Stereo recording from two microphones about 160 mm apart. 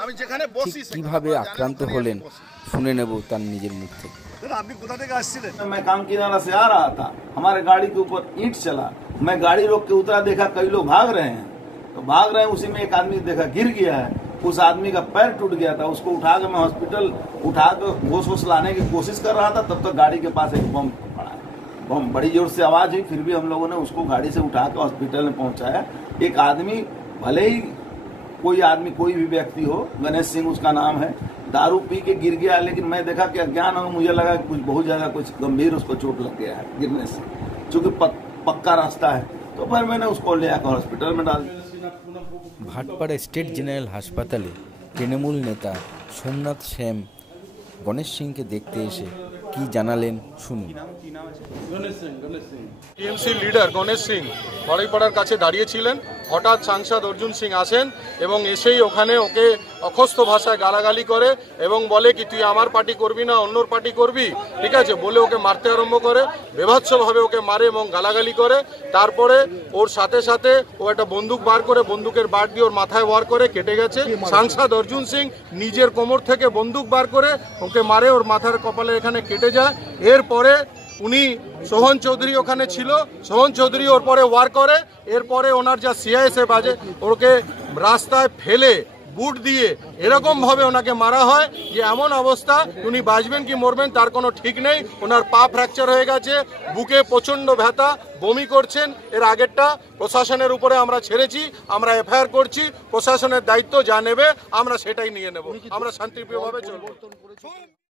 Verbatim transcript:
ঠিক কিভাবে আক্রান্ত হলেন শুনে নেব তার নিজের মুখ থেকে। আপনি কোথা থেকে আসছিলেন? मैं काम किनारा से आ रहा था, हमारे गाड़ी के ऊपर ईंट चला, मैं गाड़ी रोक के उतरा, देखा कई लोग भाग रहे हैं, तो भाग रहे हैं, उसी में एक आदमी देखा गिर गया है, उस आदमी का पैर टूट गया था, उसको उठा के मैं हॉस्पिटल उठा के होश होश लाने की कोशिश कर रहा था, तब तक गाड़ी के पास एक बम पड़ा, बम बड़ी जोर से आवाज हुई, फिर भी हम लोगों ने उसको गाड़ी से उठा के हॉस्पिटल में पहुंचाया। एक आदमी, भले ही कोई आदमी कोई भी व्यक्ति हो, गणेश सिंह उसका नाम है, दारू पी के गिर गया, लेकिन मैं देखा कि अज्ञान हो, मुझे लगा कुछ बहुत ज्यादा कुछ गंभीर उसको चोट लग गया है गिरने से, चूंकि पक्का रास्ता है, तो फिर मैंने उसको ले आकर हॉस्पिटल में डाल दिया। ভাটপাড়া স্টেট জেনারেল হাসপাতালে তৃণমূল নেতা সোমনাথ শ্যাম গণেশ সিংকে দেখতে এসে কি জানালেন শুনুন। গণেশ সিং গণেশ সিং টিএমসি লিডার গণেশ সিং বড়াইপাড়ার কাছে দাঁড়িয়েছিলেন, হঠাৎ সাংসদ অর্জুন সিং আসেন এবং এসেই ওখানে ওকে অখস্ত ভাষায় গালাগালি করে এবং বলে কি তুই আমার পার্টি করবি না অন্যর পার্টি করবি, ঠিক আছে বলে ওকে মারতে আরম্ভ করে, বেভৎসভাবে ওকে মারে এবং গালাগালি করে। তারপরে ওর সাথে সাথে ও একটা বন্দুক বার করে বন্দুকের বার দিয়ে ওর মাথায় ওয়ার করে কেটে গেছে। সাংসদ অর্জুন সিং নিজের কোমর থেকে বন্দুক বার করে ওকে মারে, ওর মাথার কপালে এখানে কেটে যায়। এরপরে উনি সোহন চৌধুরী ওখানে ছিল, সোহন চৌধুরী ওর পরে ওয়ার করে, এরপরে ওনার যা সিআইএসএফ আছে ওকে রাস্তায় ফেলে বুট দিয়ে এরকম ভাবে ওনাকে মারা হয় যে এমন অবস্থা উনি বাঁচবেন কি মরবেন তার কোনো ঠিক নেই। ওনার পা ফ্র্যাকচার হয়ে গেছে, বুকে প্রচন্ড ব্যথা, বমি করছেন। এর আগেরটা প্রশাসনের উপরে আমরা ছেড়েছি, আমরা এফআইআর করছি, প্রশাসনের দায়িত্ব যা নেবে আমরা সেটাই নিয়ে নেব, আমরা শান্তিপ্রিয়ভাবে চলব।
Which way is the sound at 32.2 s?
10° left (ahead or behind).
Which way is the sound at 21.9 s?
10° left (ahead or behind).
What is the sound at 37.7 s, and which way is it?
A man's voice, 5° left (ahead or behind).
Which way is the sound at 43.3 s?
Centre (ahead or behind).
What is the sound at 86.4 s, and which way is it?
A man's voice, 25° left (ahead or behind).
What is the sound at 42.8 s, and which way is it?
A man's voice, centre (ahead or behind).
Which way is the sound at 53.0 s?
25° left (ahead or behind).